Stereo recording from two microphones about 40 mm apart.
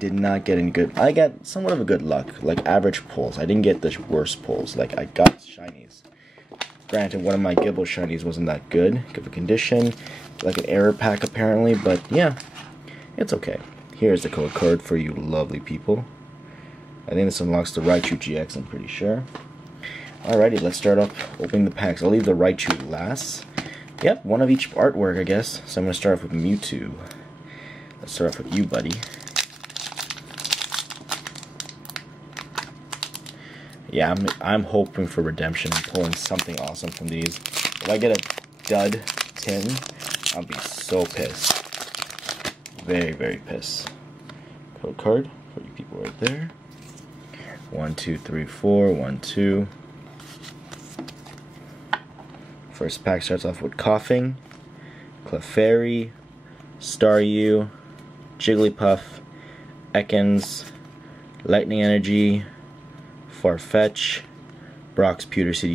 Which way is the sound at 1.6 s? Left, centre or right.
Centre.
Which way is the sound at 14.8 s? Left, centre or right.
Centre.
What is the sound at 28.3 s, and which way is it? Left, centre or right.
Speech, centre.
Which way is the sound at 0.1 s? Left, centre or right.
Centre.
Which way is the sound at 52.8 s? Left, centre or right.
Centre.